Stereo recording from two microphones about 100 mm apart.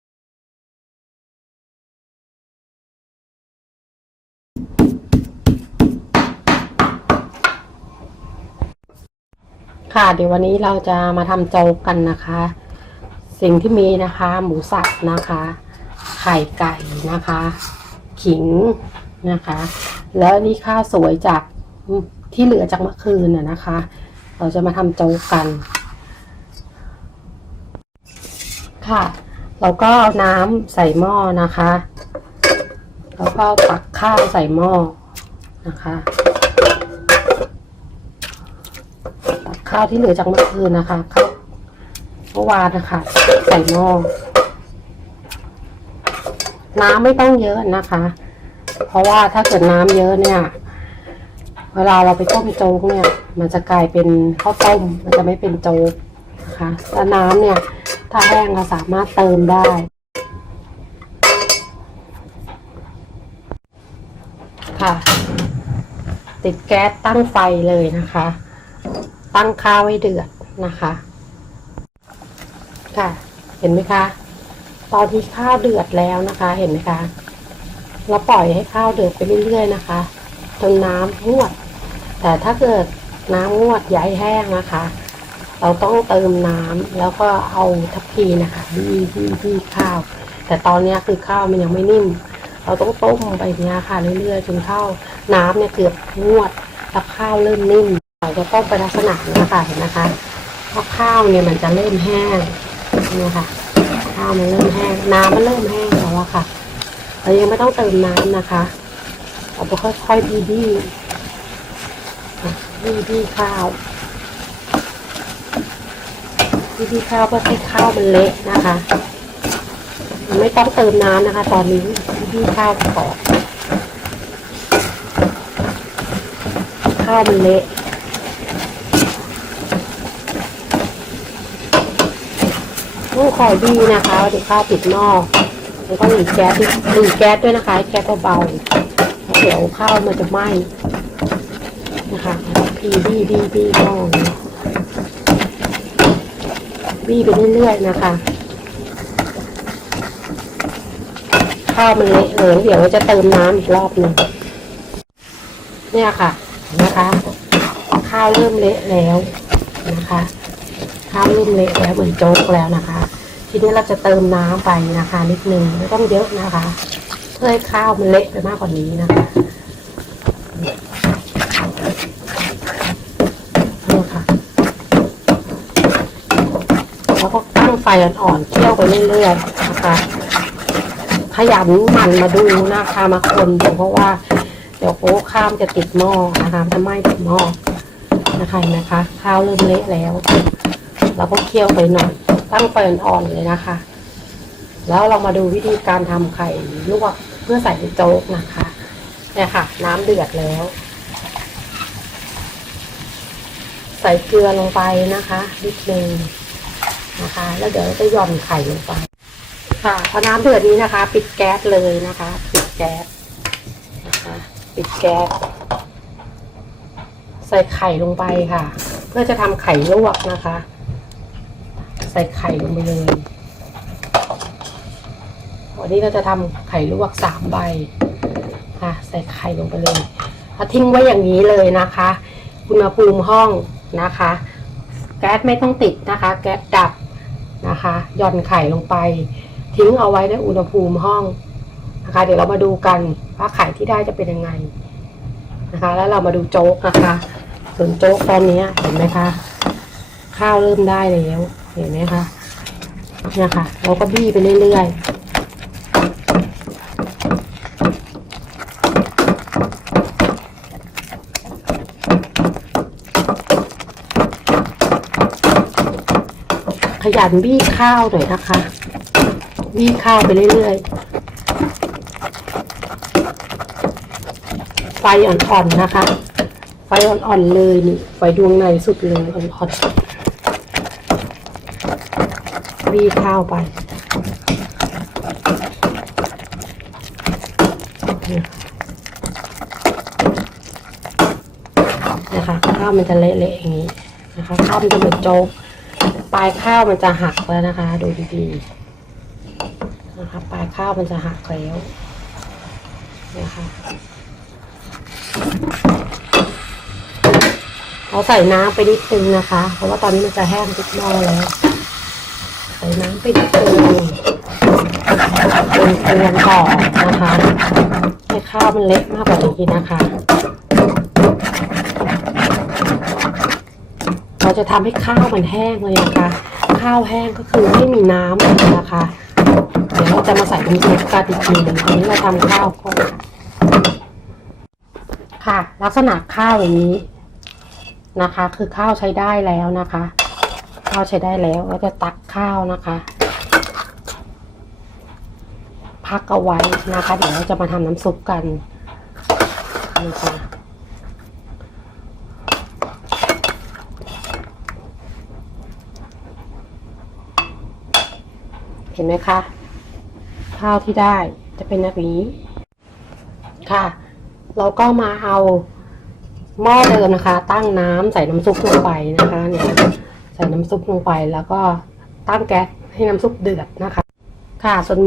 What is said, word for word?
ค่ะเดี๋ยววันนี้เราจะมาทำโจ๊กกันนะคะสิ่งที่มีนะคะหมูสับนะคะไข่ไก่นะคะขิงนะคะแล้วนี่ข้าวสวยจากที่เหลือจากเมื่อคืนน่ะนะคะเราจะมาทำโจ๊กกันค่ะเราก็เอาน้ำใส่หม้อนะคะแล้วก็ตักข้าวใส่หม้อนะคะตักข้าวที่เหลือจากเมื่อคืนนะคะข้าวเมื่อวานนะคะใส่หม้อน้ำไม่ต้องเยอะนะคะเพราะว่าถ้าเกิดน้ำเยอะเนี่ยเวลาเราไปต้มโจ๊กเนี่ยมันจะกลายเป็นข้าวต้มมันจะไม่เป็นโจ๊กนะคะแล้วน้ำเนี่ยถ้าแห้งเราสามารถเติมได้ค่ะติดแก๊สตั้งไฟเลยนะคะตั้งข้าวให้เดือดนะคะค่ะเห็นไหมคะตอนที่ข้าวเดือดแล้วนะคะเห็นไหมคะเราปล่อยให้ข้าวเดือดไปเรื่อยๆนะคะจนน้ำงวดแต่ถ้าเกิดน้ำงวดอย่าให้แห้งนะคะเราต้องเติมน้ำแล้วก็เอาทัพพีนะคะบี้บี้บี้ข้าวแต่ตอนนี้คือข้าวมันยังไม่นิ่มเราต้องต้มไปเนี้ยค่ะเรื่อยๆจนข้าวน้ำเนี่ยเกือบงวดแล้วข้าวเริ่มนิ่มเราจะต้มไปลักษณะนี้ค่ะเห็นนะคะเพราะข้าวเนี่ยมันจะเริ่มแห้งนี่ค่ะข้าวมันเริ่มแห้งน้ำมันเริ่มแห้งแล้วอะค่ะเรายังไม่ต้องเติมน้ำนะคะเราจะค่อยๆบี้บี้บี้บี้ข้าวบี้บี้ข้าวเพื่อให้ข้าวมันเละนะคะไม่ต้องเติมน้ำนะคะตอนนี้บี้ข้าวก่อนข้าวมันเละต้องคอยบี้นะคะเดี๋ยวข้าวติดหม้อแล้วก็หลีแก๊สหลีแก๊สด้วยนะคะแก๊สเบาๆเดี๋ยวข้าวมันจะไหม้นะคะพีบี้บี้บี้หม้อบี้ไปเรื่อยๆนะคะข้าวมันเละเลยเดี๋ยวเราจะเติมน้ำอีกรอบหนึ่งเนี่ยค่ะนะคะข้าวเริ่มเละแล้วนะคะข้าวเริ่มเละแล้วเหมือนโจ๊กแล้วนะคะทีนี้เราจะเติมน้ำไปนะคะนิดนึงไม่ต้องเยอะนะคะเพื่อให้ข้าวมันเละไปมากกว่านี้นะคะนี่ค่ะแล้วก็ตั้งไฟอ่อนๆเคี่ยวไปเรื่อยๆนะคะขยันหมั่นมาดูนะคะมาคนเพราะว่าเดี๋ยวโอ้ข้าวจะติดหม้อนะคะจะไหม้ติดหม้อนะคะเห็นไหมคะข้าวเริ่มเละแล้วเราก็เคี่ยวไปหน่อยตั้งไฟอ่อนๆเลยนะคะ แล้วเรามาดูวิธีการทำไข่ลวกเพื่อใส่ในโจ๊กนะคะเนี่ยค่ะน้ำเดือดแล้วใส่เกลือลงไปนะคะนิดนึงนะคะแล้วเดี๋ยวจะหย่อนไข่ลงไปค่ะพอน้ำเดือดนี้นะคะปิดแก๊สเลยนะคะปิดแก๊สนะคะปิดแก๊สใส่ไข่ลงไปค่ะเพื่อจะทำไข่ลวกนะคะใส่ไข่ลงไปเลยวันนี้เราจะทำไข่ลวกสามใบค่ะใส่ไข่ลงไปเลยทิ้งไว้อย่างนี้เลยนะคะอุณหภูมิห้องนะคะแก๊สไม่ต้องติดนะคะแก๊สดับนะคะหย่อนไข่ลงไปทิ้งเอาไว้ในอุณหภูมิห้องนะคะเดี๋ยวเรามาดูกันว่าไข่ที่ได้จะเป็นยังไงนะคะแล้วเรามาดูโจ๊กนะคะส่วนโจ๊กตอนนี้เห็นไหมคะข้าวเริ่มได้แล้วเห็นไหมคะเนี่ยค่ะเราก็บี้ไปเรื่อยๆขยันบี้ข้าวหน่อยนะคะบี้ข้าวไปเรื่อยๆไฟอ่อนๆนะคะไฟอ่อนๆเลยนี่ไฟดวงในสุดเลยอ่อนๆบี้ข้าวไปนะคะข้าวมันจะเละๆอย่างนี้นะคะข้าวมันจะเหมือนโจ๊กปลายข้าวมันจะหักแล้วนะคะดูดีๆนะคะปลายข้าวมันจะหักแล้วนะคะเราใส่น้ำไปนิดนึงนะคะเพราะว่าตอนนี้มันจะแห้งทุกหม้อแล้วใส่น้ำไปนิดนึงเป็นเกลือต่อนะคะให้ข้าวมันเล็กมากกว่านี้นะคะเราจะทำให้ข้าวมันแห้งเลยนะคะข้าวแห้งก็คือไม่มีน้ำเลยนะคะเดี๋ยวเราจะมาใส่เป็นโจ๊กกันอีกทีหนึ่งตอนนี้เราทำข้าวก่อนค่ะลักษณะข้าวอย่างนี้นะคะคือข้าวใช้ได้แล้วนะคะข้าวใช้ได้แล้วเราจะตักข้าวนะคะพักเอาไว้นะคะเดี๋ยวเราจะมาทำน้ำซุปกันนะคะเห็นไหมคะข้าวที่ได้จะเป็นแบบนี้ค่ะเราก็มาเอาหม้อเดิมนะคะตั้งน้ำใส่น้ำซุปลงไปนะคะเนี่ยใส่น้ำซุปลงไปแล้วก็ตั้งแก๊สให้น้ำซุปเดือดนะคะค่ะส่วน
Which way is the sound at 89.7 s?
5° left (ahead or behind).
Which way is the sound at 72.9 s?
5° left (ahead or behind).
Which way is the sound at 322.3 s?
Centre (ahead or behind).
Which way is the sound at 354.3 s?
30° left (ahead or behind).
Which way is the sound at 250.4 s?
5° left (ahead or behind).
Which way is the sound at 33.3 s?
5° left (ahead or behind).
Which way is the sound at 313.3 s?
10° left (ahead or behind).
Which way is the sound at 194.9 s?
Centre (ahead or behind).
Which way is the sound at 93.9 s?
10° left (ahead or behind).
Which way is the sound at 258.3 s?
5° left (ahead or behind).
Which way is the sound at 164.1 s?
5° right (ahead or behind).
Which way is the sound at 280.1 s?
Centre (ahead or behind).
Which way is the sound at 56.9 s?
5° left (ahead or behind).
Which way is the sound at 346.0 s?
5° right (ahead or behind).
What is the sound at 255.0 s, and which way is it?
Chopping, centre (ahead or behind).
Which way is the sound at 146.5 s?
5° left (ahead or behind).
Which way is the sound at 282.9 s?
Centre (ahead or behind).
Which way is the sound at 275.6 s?
Centre (ahead or behind).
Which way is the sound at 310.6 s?
25° left (ahead or behind).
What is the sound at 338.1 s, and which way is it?
Speech, centre (ahead or behind).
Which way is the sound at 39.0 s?
15° left (ahead or behind).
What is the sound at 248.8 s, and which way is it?
Speech, 10° left (ahead or behind).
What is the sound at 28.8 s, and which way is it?
A man's voice, 5° left (ahead or behind).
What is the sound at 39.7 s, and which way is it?
Speech, centre (ahead or behind).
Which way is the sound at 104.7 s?
5° left (ahead or behind).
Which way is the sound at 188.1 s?
10° left (ahead or behind).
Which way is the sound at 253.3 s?
5° left (ahead or behind).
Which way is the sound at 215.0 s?
5° right (ahead or behind).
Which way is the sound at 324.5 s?
5° left (ahead or behind).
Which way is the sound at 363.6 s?
Centre (ahead or behind).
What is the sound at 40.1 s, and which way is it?
Speech, 15° right (ahead or behind).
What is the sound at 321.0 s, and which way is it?
Wood, centre (ahead or behind).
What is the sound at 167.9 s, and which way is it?
Speech, 5° right (ahead or behind).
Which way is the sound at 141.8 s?
5° left (ahead or behind).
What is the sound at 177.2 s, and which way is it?
A woman's voice, 10° left (ahead or behind).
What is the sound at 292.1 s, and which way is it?
Dishes, 10° left (ahead or behind).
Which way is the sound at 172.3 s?
Centre (ahead or behind).